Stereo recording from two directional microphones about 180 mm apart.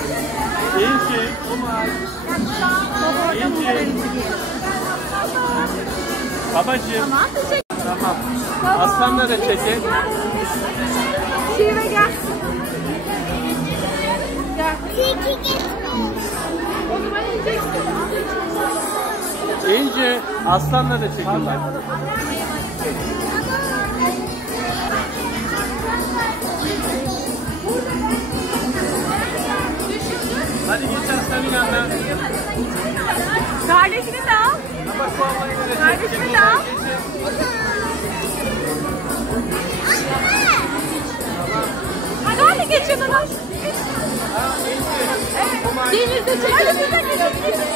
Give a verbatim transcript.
인식, 인식. Babacığım. Tamam, teşekkür. Tamam. Aslanla da çekin. Şive gel. Gel. O zaman ineceksin. İnce, aslanla da çekin. Hadi geç aslanın yanına. Kardeşini de al. Kardeşini de al. Hadi geç yanına. Evet. Denizde çekelim.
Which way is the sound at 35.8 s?
10° right (ahead or behind).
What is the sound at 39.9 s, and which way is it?
Children playing, 30° left (ahead or behind).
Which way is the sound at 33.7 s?
10° right (ahead or behind).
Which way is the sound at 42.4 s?
5° right (ahead or behind).